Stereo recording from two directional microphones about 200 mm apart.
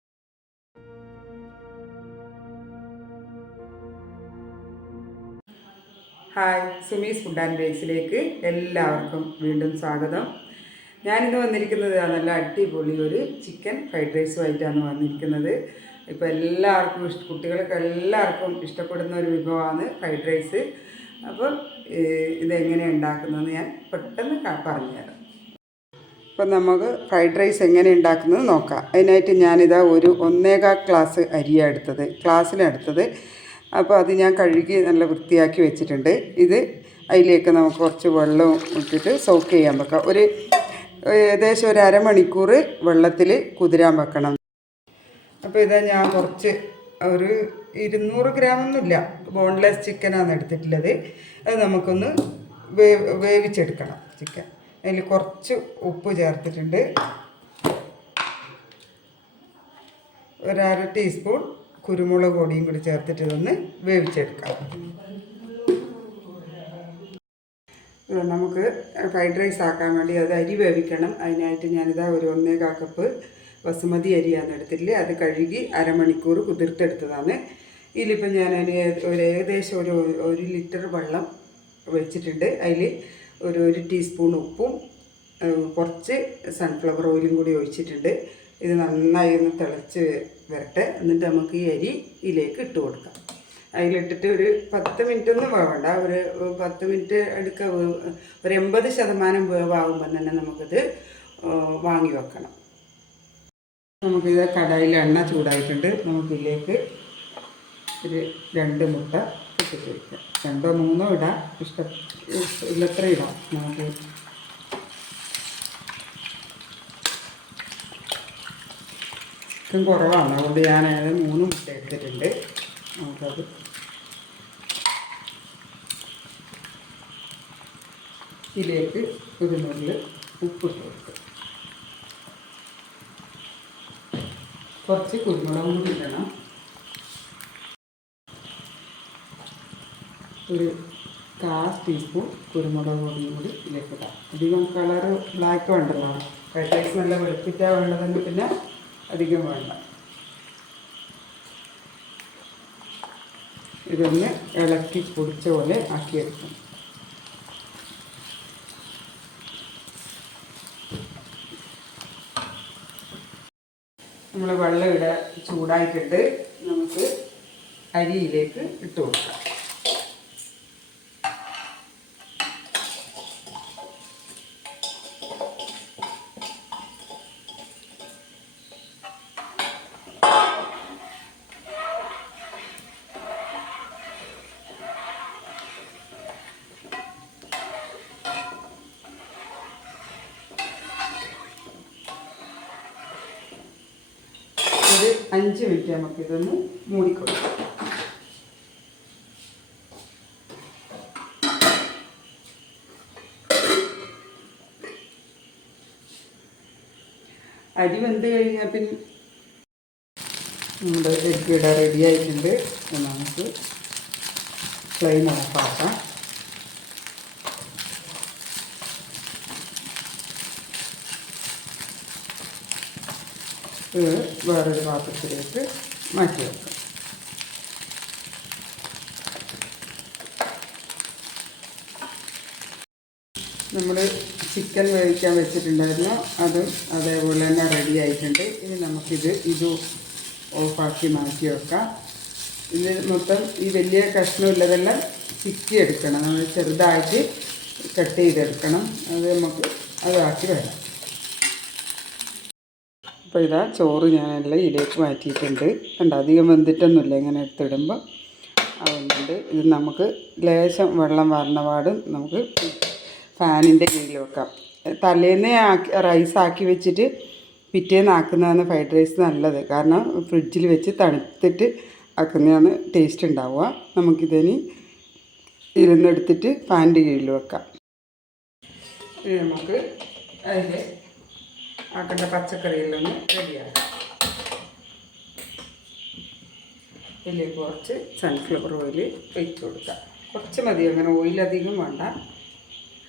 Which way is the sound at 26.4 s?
Centre (ahead or behind).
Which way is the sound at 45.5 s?
45° left (ahead or behind).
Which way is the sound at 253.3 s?
5° right (ahead or behind).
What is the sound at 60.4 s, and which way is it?
A man's voice, 45° left (ahead or behind).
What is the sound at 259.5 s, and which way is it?
A man's voice, centre (ahead or behind).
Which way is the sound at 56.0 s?
50° left (ahead or behind).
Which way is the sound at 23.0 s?
10° left (ahead or behind).